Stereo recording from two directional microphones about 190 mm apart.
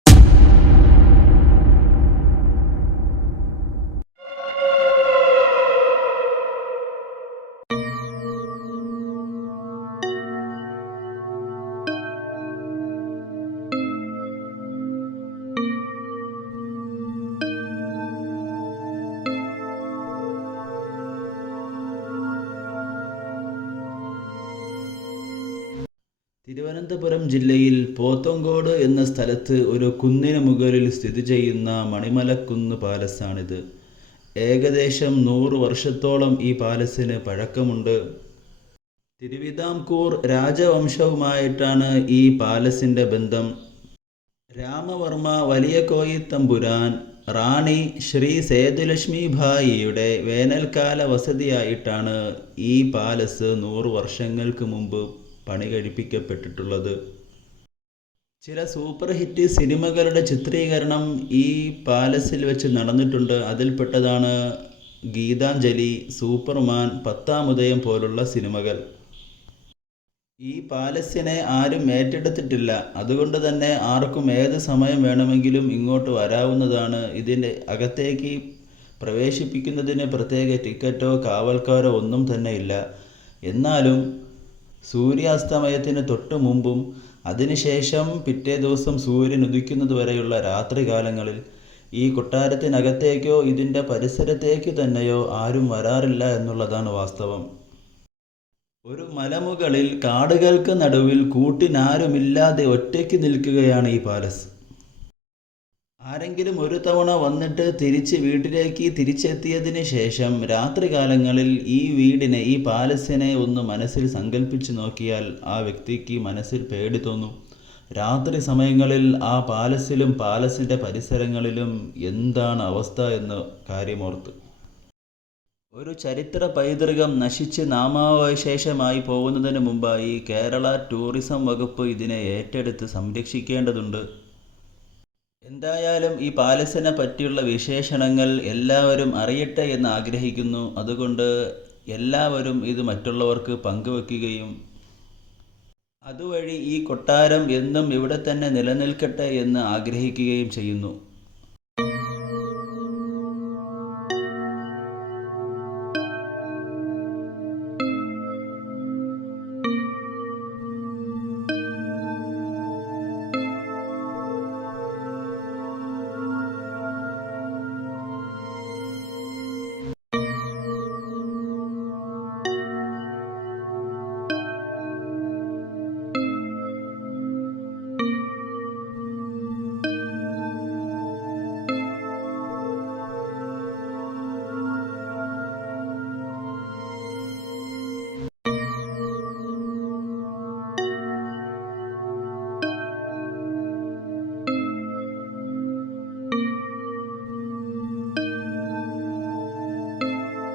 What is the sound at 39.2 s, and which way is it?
Speech, 55° left (ahead or behind).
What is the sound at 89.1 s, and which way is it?
Speech, 35° left (ahead or behind).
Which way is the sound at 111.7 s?
40° left (ahead or behind).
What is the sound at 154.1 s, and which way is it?
Music, centre (ahead or behind).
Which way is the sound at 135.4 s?
50° left (ahead or behind).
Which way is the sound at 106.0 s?
55° left (ahead or behind).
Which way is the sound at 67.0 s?
45° left (ahead or behind).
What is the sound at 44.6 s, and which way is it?
A man's voice, 55° left (ahead or behind).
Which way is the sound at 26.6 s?
50° left (ahead or behind).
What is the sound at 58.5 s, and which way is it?
A man's voice, 55° left (ahead or behind).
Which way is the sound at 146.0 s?
50° left (ahead or behind).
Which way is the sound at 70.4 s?
50° left (ahead or behind).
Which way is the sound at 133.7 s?
45° left (ahead or behind).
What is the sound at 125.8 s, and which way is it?
A man's voice, 50° left (ahead or behind).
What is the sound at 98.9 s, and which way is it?
A man's voice, 50° left (ahead or behind).